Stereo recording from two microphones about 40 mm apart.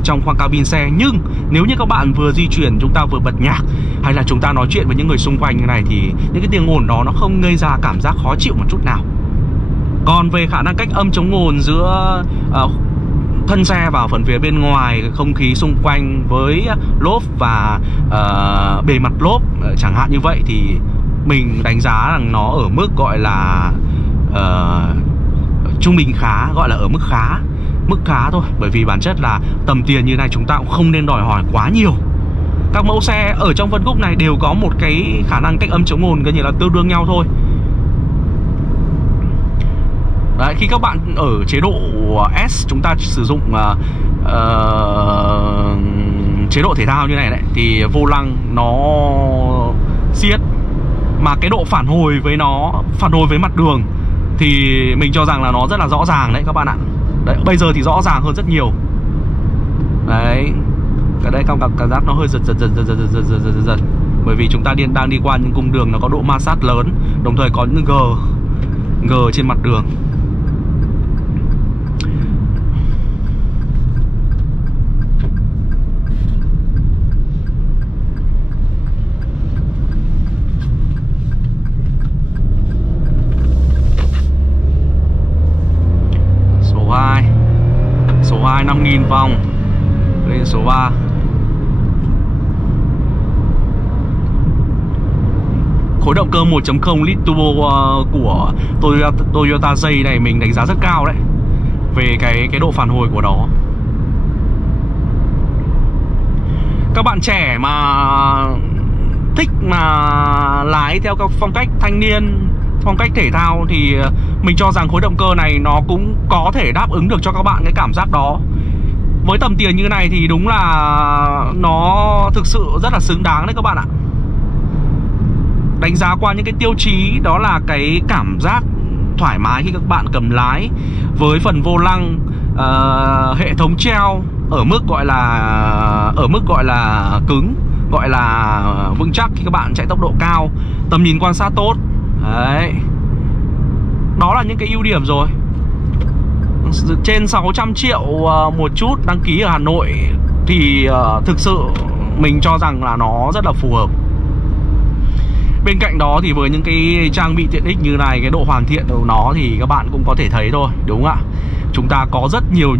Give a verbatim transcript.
trong khoang cabin xe. Nhưng nếu như các bạn vừa di chuyển, chúng ta vừa bật nhạc hay là chúng ta nói chuyện với những người xung quanh như này thì những cái tiếng ồn đó nó không gây ra cảm giác khó chịu một chút nào. Còn về khả năng cách âm chống ồn giữa uh, thân xe vào phần phía bên ngoài, không khí xung quanh với lốp và uh, bề mặt lốp uh, chẳng hạn như vậy, thì mình đánh giá rằng nó ở mức gọi là uh, trung bình khá, gọi là ở mức khá. Mức khá thôi, bởi vì bản chất là tầm tiền như này chúng ta cũng không nên đòi hỏi quá nhiều. Các mẫu xe ở trong phân khúc này đều có một cái khả năng cách âm chống ồn gần như là tương đương nhau thôi. Đấy, khi các bạn ở chế độ S, chúng ta sử dụng uh, uh, chế độ thể thao như này đấy, thì vô lăng nó siết, mà cái độ phản hồi với nó, phản hồi với mặt đường thì mình cho rằng là nó rất là rõ ràng đấy các bạn ạ. Đấy, bây giờ thì rõ ràng hơn rất nhiều. Đấy, cái đây cảm, cảm giác nó hơi giật giật giật giật giật giật giật giật giật, bởi vì chúng ta đi, đang đi qua những cung đường nó có độ ma sát lớn, đồng thời có những gờ gờ trên mặt đường. Số hai năm nghìn vòng. Lên số ba. Khối động cơ một chấm không lít turbo uh, của Toyota, Toyota Jay này mình đánh giá rất cao đấy, về cái, cái độ phản hồi của nó. Các bạn trẻ mà thích mà lái theo các phong cách thanh niên, phong cách thể thao thì mình cho rằng khối động cơ này nó cũng có thể đáp ứng được cho các bạn cái cảm giác đó. Với tầm tiền như này thì đúng là nó thực sự rất là xứng đáng đấy các bạn ạ. Đánh giá qua những cái tiêu chí, đó là cái cảm giác thoải mái khi các bạn cầm lái, với phần vô lăng, uh, hệ thống treo ở mức gọi là ở mức gọi là cứng, gọi là vững chắc khi các bạn chạy tốc độ cao, tầm nhìn quan sát tốt. Đấy, đó là những cái ưu điểm rồi. Trên sáu trăm triệu một chút đăng ký ở Hà Nội thì uh, thực sự mình cho rằng là nó rất là phù hợp. Bên cạnh đó thì với những cái trang bị tiện ích như này, cái độ hoàn thiện của nó thì các bạn cũng có thể thấy thôi, đúng không ạ? Chúng ta có rất nhiều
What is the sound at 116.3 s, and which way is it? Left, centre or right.
Speech, right.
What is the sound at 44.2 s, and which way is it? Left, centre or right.
Mantra, right.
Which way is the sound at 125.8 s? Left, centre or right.
Right.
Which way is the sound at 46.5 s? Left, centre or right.
Right.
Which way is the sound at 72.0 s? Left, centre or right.
Right.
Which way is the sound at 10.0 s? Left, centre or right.
Right.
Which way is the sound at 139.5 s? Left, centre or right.
Right.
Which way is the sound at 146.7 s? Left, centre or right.
Right.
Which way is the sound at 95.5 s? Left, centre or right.
Right.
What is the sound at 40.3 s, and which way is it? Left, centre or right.
Speech, right.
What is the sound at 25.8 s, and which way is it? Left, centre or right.
Speech, right.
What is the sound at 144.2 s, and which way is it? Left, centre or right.
Speech, right.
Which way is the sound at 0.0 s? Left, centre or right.
Right.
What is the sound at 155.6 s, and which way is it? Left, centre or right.
Speech, right.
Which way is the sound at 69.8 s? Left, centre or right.
Right.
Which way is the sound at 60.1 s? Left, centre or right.
Right.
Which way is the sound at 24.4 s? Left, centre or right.
Right.